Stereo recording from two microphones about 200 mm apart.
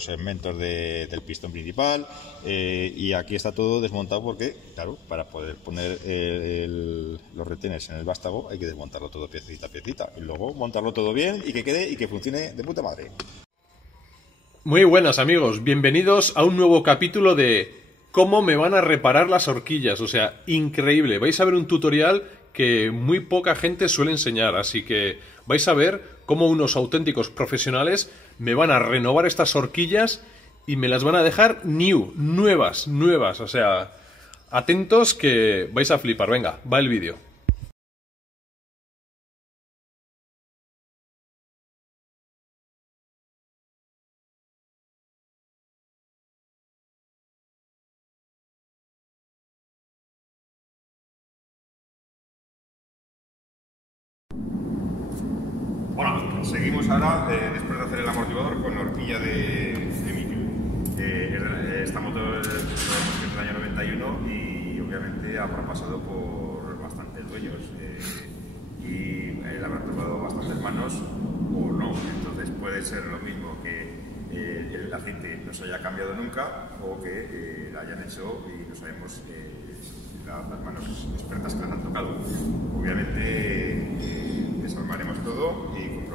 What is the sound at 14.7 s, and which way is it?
A man's voice, 5° left (ahead or behind).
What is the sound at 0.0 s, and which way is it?
Speech, 30° left (ahead or behind).